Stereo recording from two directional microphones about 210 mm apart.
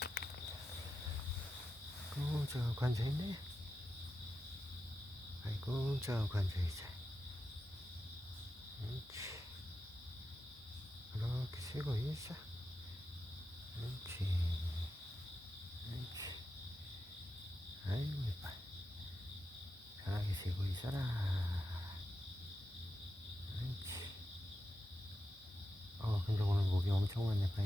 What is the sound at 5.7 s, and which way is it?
Cricket, 15° right (ahead or behind).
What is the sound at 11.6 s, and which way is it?
Speech, 15° right (ahead or behind).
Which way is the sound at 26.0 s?
10° right (ahead or behind).